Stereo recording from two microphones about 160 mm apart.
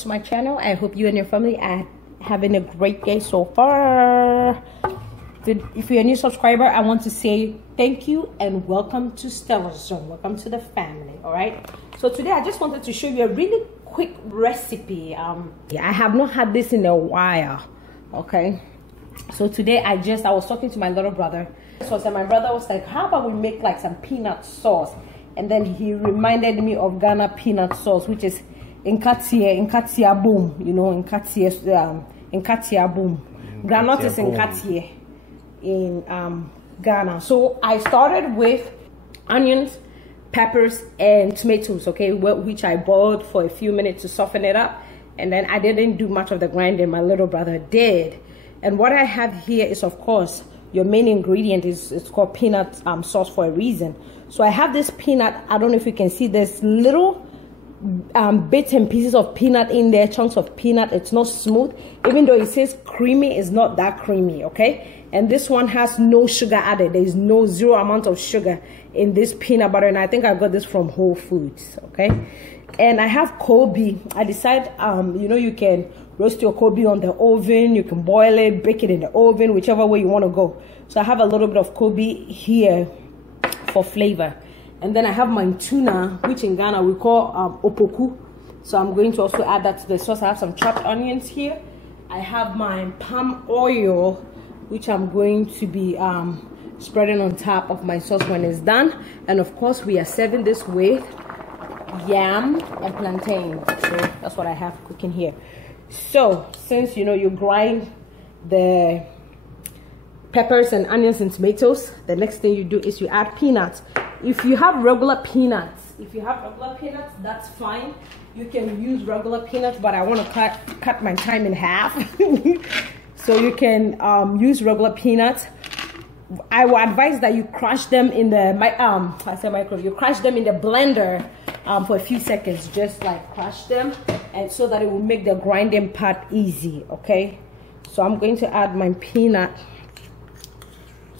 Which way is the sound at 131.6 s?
60° left (ahead or behind).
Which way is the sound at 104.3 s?
25° left (ahead or behind).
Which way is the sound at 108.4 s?
60° left (ahead or behind).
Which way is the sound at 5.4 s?
55° left (ahead or behind).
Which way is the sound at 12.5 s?
35° left (ahead or behind).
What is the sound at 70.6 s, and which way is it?
Speech, 55° left (ahead or behind).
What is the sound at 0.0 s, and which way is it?
A woman's voice, 50° left (ahead or behind).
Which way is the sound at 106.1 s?
50° left (ahead or behind).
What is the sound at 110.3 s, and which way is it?
A woman's voice, 30° left (ahead or behind).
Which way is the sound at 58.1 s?
45° left (ahead or behind).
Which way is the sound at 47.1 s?
50° left (ahead or behind).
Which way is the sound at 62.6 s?
45° left (ahead or behind).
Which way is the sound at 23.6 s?
40° left (ahead or behind).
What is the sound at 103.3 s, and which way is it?
Speech, centre (ahead or behind).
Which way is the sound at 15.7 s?
55° left (ahead or behind).